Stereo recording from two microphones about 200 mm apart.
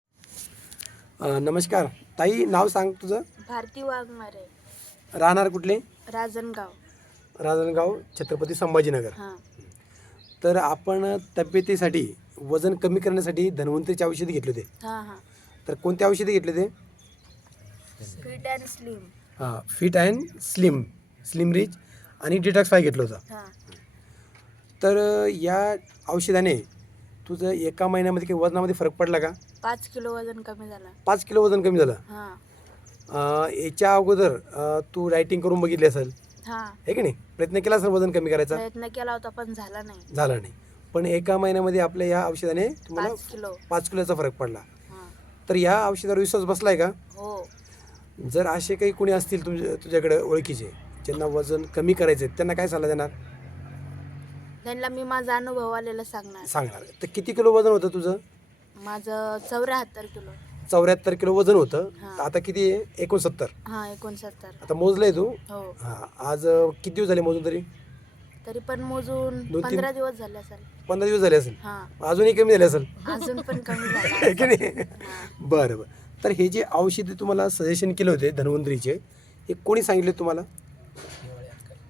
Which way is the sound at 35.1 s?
15° left (ahead or behind).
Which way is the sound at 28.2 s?
Centre (ahead or behind).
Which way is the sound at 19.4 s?
5° left (ahead or behind).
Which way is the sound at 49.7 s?
15° left (ahead or behind).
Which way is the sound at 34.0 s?
Centre (ahead or behind).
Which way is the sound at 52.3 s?
Centre (ahead or behind).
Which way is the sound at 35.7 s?
10° left (ahead or behind).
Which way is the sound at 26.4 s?
15° left (ahead or behind).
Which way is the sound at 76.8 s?
20° left (ahead or behind).